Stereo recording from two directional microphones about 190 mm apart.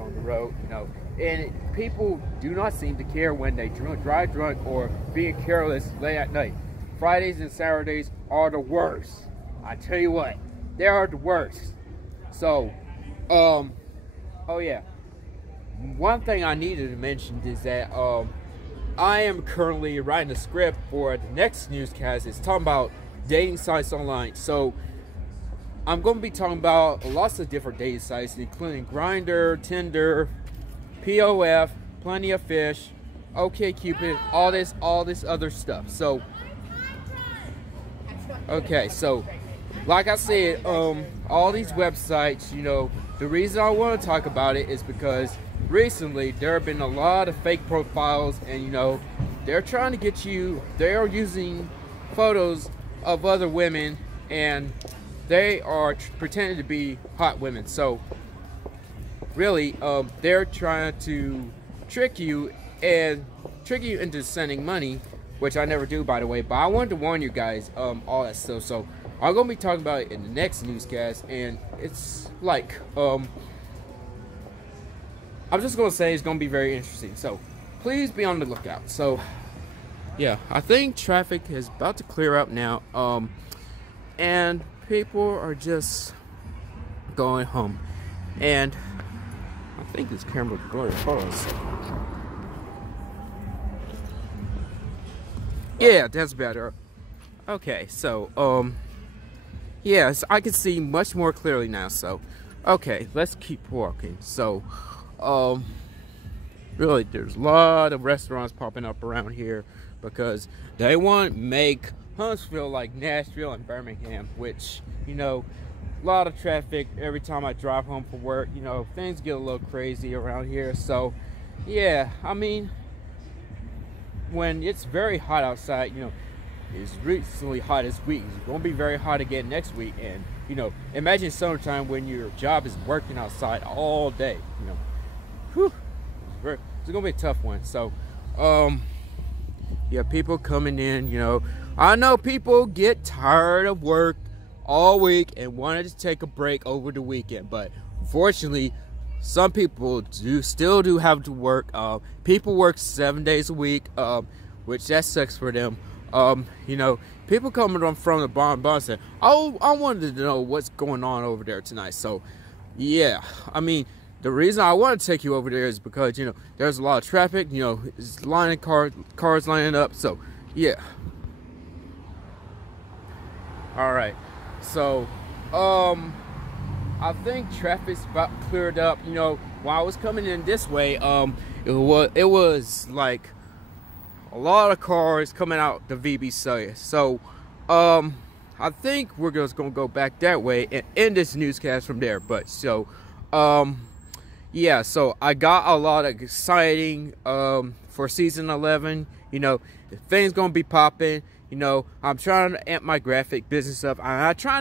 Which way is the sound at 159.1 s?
25° right (ahead or behind).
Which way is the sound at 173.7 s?
10° right (ahead or behind).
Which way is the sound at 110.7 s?
40° right (ahead or behind).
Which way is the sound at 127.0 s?
15° right (ahead or behind).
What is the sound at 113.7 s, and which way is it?
Speech, 10° right (ahead or behind).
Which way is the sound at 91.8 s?
20° left (ahead or behind).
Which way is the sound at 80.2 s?
50° right (ahead or behind).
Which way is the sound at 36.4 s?
45° left (ahead or behind).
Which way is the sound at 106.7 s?
15° right (ahead or behind).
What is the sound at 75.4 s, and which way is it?
Speech, 10° right (ahead or behind).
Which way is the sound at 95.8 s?
20° right (ahead or behind).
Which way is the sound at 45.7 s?
5° right (ahead or behind).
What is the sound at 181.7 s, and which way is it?
Speech, 40° right (ahead or behind).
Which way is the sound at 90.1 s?
20° right (ahead or behind).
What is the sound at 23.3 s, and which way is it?
Speech, 10° right (ahead or behind).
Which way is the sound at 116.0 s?
10° right (ahead or behind).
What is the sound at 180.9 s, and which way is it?
Speech, 50° right (ahead or behind).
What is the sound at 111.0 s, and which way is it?
Speech, 55° right (ahead or behind).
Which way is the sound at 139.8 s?
20° right (ahead or behind).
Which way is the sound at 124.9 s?
20° right (ahead or behind).